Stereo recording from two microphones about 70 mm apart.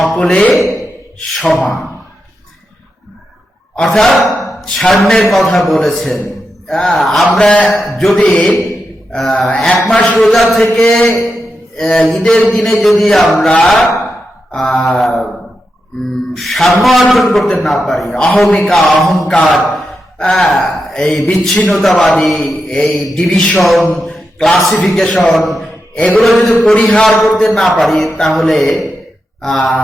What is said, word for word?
সকলে সমান, অর্থাৎ সাম্যের কথা বলেছেন। আমরা যদি এক মাস রোজা থেকে ঈদের দিনে যদি আমরা সাম্য অর্জন করতে না পারি, অহমিকা, অহংকার, এই বিচ্ছিন্নতাবাদী, এই ডিভিশন, ক্লাসিফিকেশন, এগুলো যদি পরিহার করতে না পারি, তাহলে আহ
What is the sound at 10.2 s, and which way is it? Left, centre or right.
A man's voice, centre.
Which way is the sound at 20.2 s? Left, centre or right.
Centre.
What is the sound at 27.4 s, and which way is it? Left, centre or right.
Mantra, centre.